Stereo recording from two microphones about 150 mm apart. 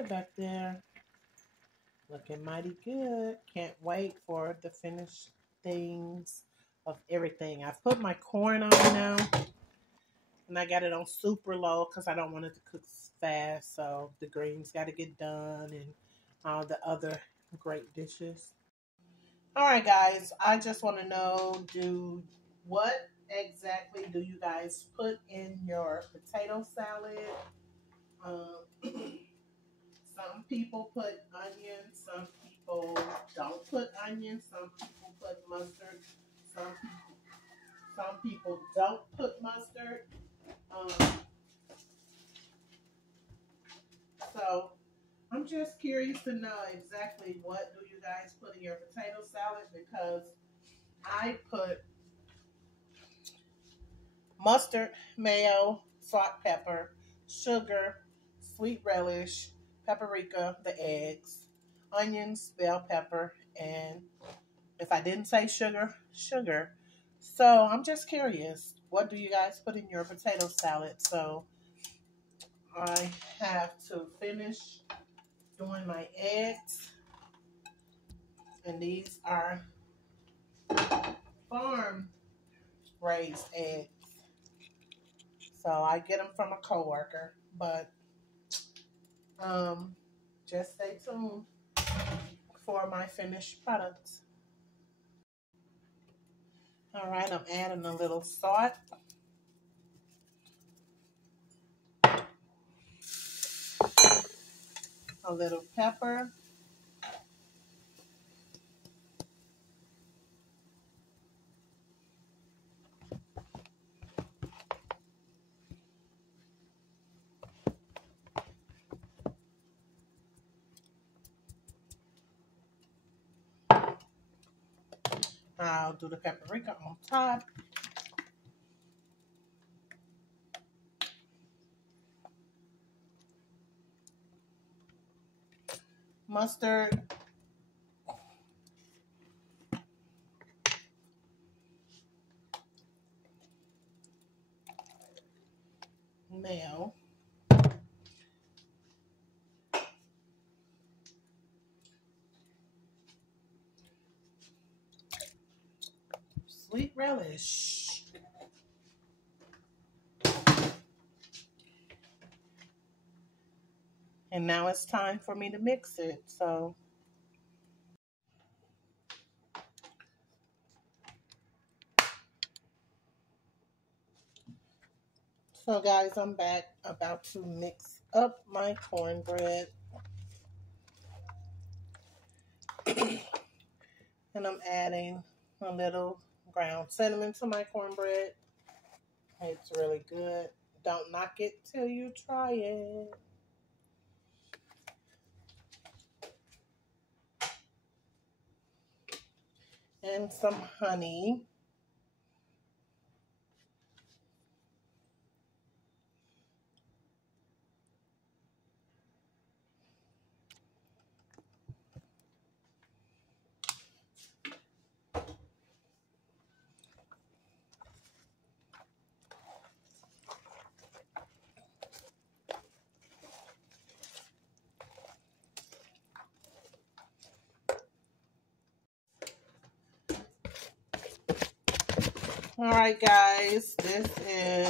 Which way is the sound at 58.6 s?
30° left (ahead or behind).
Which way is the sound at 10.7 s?
10° right (ahead or behind).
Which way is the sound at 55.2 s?
40° left (ahead or behind).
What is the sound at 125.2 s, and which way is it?
Speech, 25° left (ahead or behind).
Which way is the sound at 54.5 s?
30° left (ahead or behind).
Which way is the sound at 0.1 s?
5° left (ahead or behind).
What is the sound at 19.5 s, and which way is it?
Speech, 20° left (ahead or behind).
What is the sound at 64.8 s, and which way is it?
Speech, 15° left (ahead or behind).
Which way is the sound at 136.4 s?
30° left (ahead or behind).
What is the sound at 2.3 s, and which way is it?
Speech, centre (ahead or behind).